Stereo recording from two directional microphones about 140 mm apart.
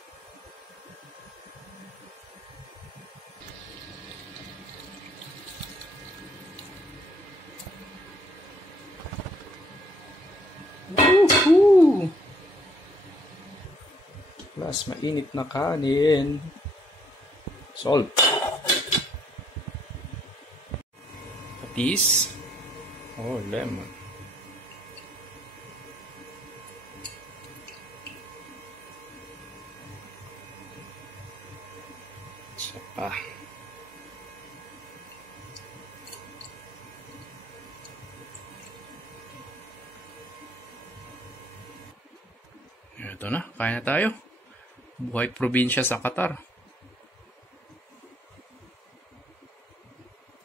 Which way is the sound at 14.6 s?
30° left (ahead or behind).